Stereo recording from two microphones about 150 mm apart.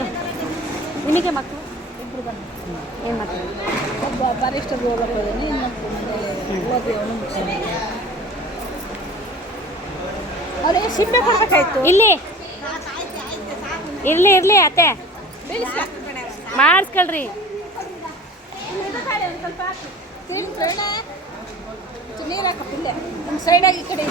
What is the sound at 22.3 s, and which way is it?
Speech, 25° left (ahead or behind).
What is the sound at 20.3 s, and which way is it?
Speech, 20° left (ahead or behind).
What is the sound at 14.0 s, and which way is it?
A woman's voice, 15° left (ahead or behind).